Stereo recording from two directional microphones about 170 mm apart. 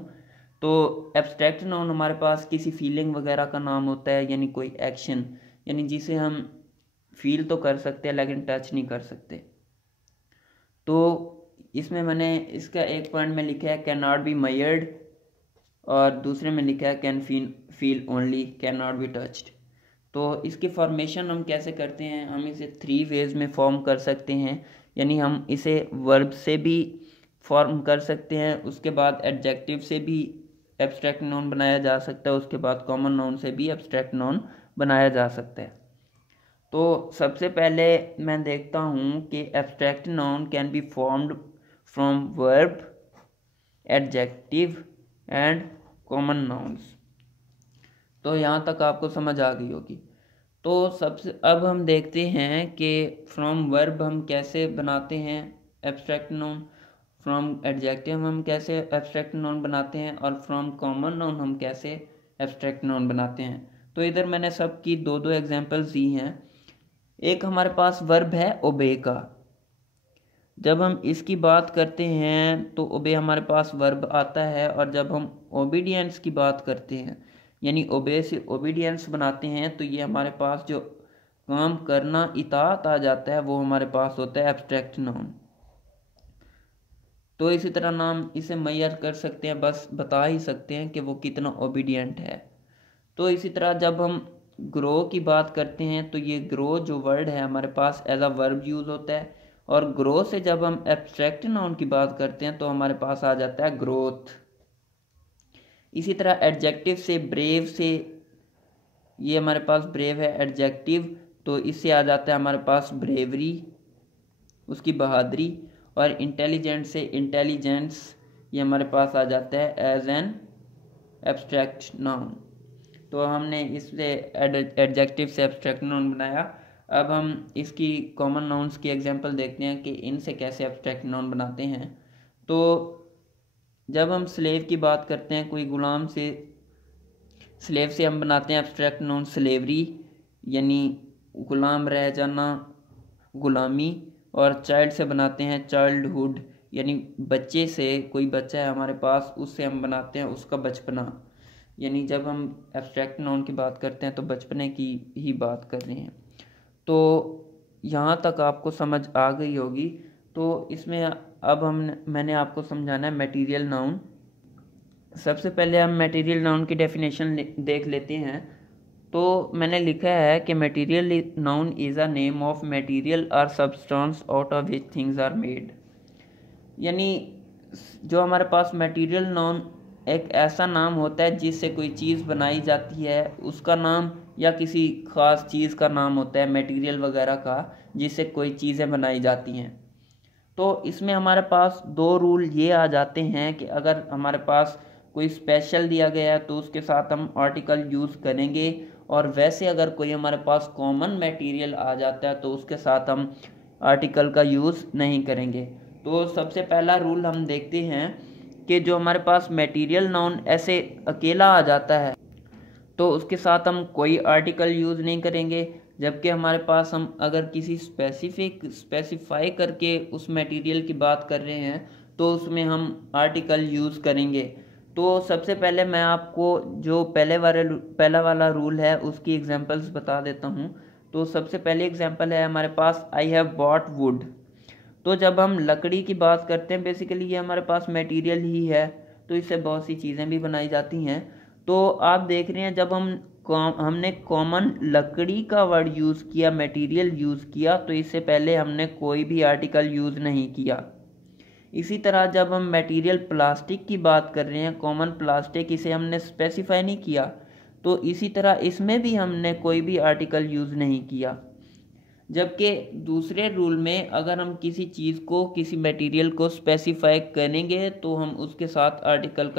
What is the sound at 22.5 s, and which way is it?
Speech, 30° left (ahead or behind).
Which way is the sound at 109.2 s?
25° left (ahead or behind).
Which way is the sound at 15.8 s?
20° left (ahead or behind).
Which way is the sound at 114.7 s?
25° left (ahead or behind).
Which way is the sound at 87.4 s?
25° left (ahead or behind).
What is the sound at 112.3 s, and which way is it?
Speech, 25° left (ahead or behind).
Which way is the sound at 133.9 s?
25° left (ahead or behind).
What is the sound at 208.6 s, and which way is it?
Speech, 10° left (ahead or behind).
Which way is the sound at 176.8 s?
20° left (ahead or behind).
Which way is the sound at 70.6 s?
30° left (ahead or behind).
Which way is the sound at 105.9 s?
25° left (ahead or behind).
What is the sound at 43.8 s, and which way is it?
Speech, 15° left (ahead or behind).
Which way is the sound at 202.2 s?
25° left (ahead or behind).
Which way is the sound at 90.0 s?
35° left (ahead or behind).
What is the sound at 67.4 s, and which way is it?
Speech, 25° left (ahead or behind).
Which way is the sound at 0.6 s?
5° left (ahead or behind).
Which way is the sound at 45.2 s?
15° left (ahead or behind).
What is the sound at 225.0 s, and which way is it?
Speech, 15° left (ahead or behind).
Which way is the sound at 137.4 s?
25° left (ahead or behind).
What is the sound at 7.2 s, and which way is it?
Speech, 10° left (ahead or behind).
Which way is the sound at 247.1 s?
10° left (ahead or behind).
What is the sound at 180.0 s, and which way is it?
Speech, 25° left (ahead or behind).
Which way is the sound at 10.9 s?
15° left (ahead or behind).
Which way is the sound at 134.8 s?
25° left (ahead or behind).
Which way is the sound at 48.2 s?
20° left (ahead or behind).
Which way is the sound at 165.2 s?
20° left (ahead or behind).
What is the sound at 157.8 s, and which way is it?
Speech, 20° left (ahead or behind).